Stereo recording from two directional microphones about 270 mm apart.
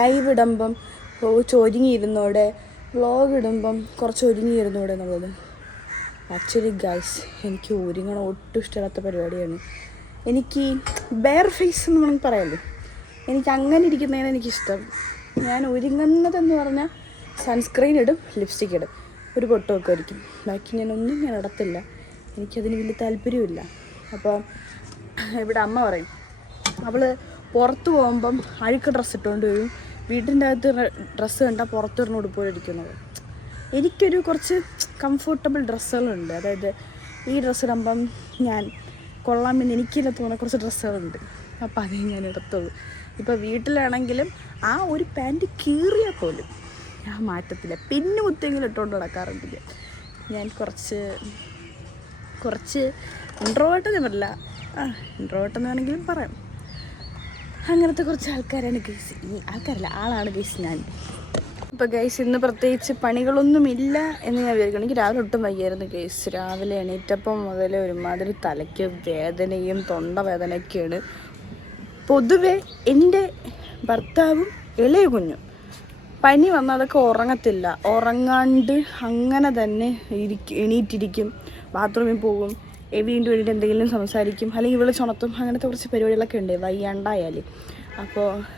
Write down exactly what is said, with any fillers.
Live ഇടുമ്പം ചൊരുങ്ങിയിരുന്നോടെ, vlog ഇടുമ്പം കുറച്ച് ഒരുങ്ങിയിരുന്നോടെ എന്നുള്ളത്. ആക്ച്വലി ഗൈസ്, എനിക്ക് ഒരുങ്ങണം ഒട്ടും ഇഷ്ടമില്ലാത്ത പരിപാടിയാണ്. എനിക്ക് ബെയർ ഫേസ് എന്ന് വേണമെങ്കിൽ പറയാമല്ലോ, എനിക്ക് അങ്ങനെ ഇരിക്കുന്നതാണ് എനിക്കിഷ്ടം. ഞാൻ ഒരുങ്ങുന്നതെന്ന് പറഞ്ഞാൽ സൺസ്ക്രീൻ ഇടും, ലിപ്സ്റ്റിക് ഇടും, ഒരു പൊട്ടമൊക്കെ ആയിരിക്കും. ബാക്കി ഞാനൊന്നും ഞാൻ ഇടത്തില്ല, എനിക്കതിന് വലിയ താല്പര്യമില്ല. അപ്പോൾ ഇവിടെ അമ്മ പറയും, അവൾ പുറത്ത് പോകുമ്പം അഴുക്ക് ഡ്രസ്സ് ഇട്ടുകൊണ്ട് വരും, വീട്ടിൻ്റെ അകത്ത് ഡ്രസ്സ് കണ്ടാൽ പുറത്തിടുന്ന ഉടുപ്പോലെ ഇരിക്കുന്നത്. എനിക്കൊരു കുറച്ച് കംഫർട്ടബിൾ ഡ്രസ്സുകളുണ്ട്, അതായത് ഈ ഡ്രസ്സ് ഇടുമ്പം ഞാൻ കൊള്ളാമെന്ന് എനിക്കില്ല തോന്നുന്ന കുറച്ച് ഡ്രസ്സുകളുണ്ട്. അപ്പോൾ അതേ ഞാൻ എടുത്തുള്ളൂ. ഇപ്പോൾ വീട്ടിലാണെങ്കിലും ആ ഒരു പാൻറ്റ് കീറിയാൽ പോലും ഞാൻ മാറ്റത്തില്ല, പിന്നെ കുത്തെങ്കിലും ഇട്ടുകൊണ്ട് നടക്കാറുണ്ട്. ഞാൻ കുറച്ച് കുറച്ച് ഇൻട്രോവേർട്ടെന്ന് പറയില്ല, ആ ഇൻട്രോവേർട്ടെന്ന് വേണമെങ്കിലും പറയാം. അങ്ങനത്തെ കുറച്ച് ആൾക്കാരാണ് ഗൈസ്, ഈ ആൾക്കാരല്ല ആളാണ് ഗൈസ് ഞാൻ. ഇപ്പോൾ ഗൈസ് ഇന്ന് പ്രത്യേകിച്ച് പണികളൊന്നുമില്ല എന്ന് ഞാൻ വിചാരിക്കണം. എനിക്ക് രാവിലെ ഒട്ടും വയ്യായിരുന്നു ഗൈസ്. രാവിലെ എണീറ്റപ്പം മുതൽ ഒരുമാതിരി തലയ്ക്ക് വേദനയും തൊണ്ടവേദനയൊക്കെയാണ്. പൊതുവെ എൻ്റെ ഭർത്താവും ഇളയ കുഞ്ഞും പനി വന്നാൽ അതൊക്കെ ഉറങ്ങത്തില്ല, ഉറങ്ങാണ്ട് അങ്ങനെ തന്നെ ഇരിക്കും, എണീറ്റിരിക്കും, ബാത്റൂമിൽ പോകും, വീണ്ടും വേണ്ടിയിട്ട് എന്തെങ്കിലും സംസാരിക്കും, അല്ലെങ്കിൽ ഇവള് ചുണത്തും, അങ്ങനത്തെ കുറച്ച് പരിപാടികളൊക്കെ ഉണ്ട് വയ്യാണ്ടായാൽ. അപ്പോൾ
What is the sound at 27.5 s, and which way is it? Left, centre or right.
Speech, centre.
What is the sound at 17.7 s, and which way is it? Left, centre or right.
Speech, centre.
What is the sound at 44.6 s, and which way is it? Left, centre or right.
A woman's voice, centre.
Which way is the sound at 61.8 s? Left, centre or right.
Centre.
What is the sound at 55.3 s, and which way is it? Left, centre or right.
A woman's voice, centre.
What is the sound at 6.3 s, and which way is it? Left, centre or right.
Speech, centre.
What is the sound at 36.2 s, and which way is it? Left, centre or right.
Speech, centre.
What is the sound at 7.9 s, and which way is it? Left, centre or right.
Speech, centre.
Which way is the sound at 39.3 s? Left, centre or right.
Centre.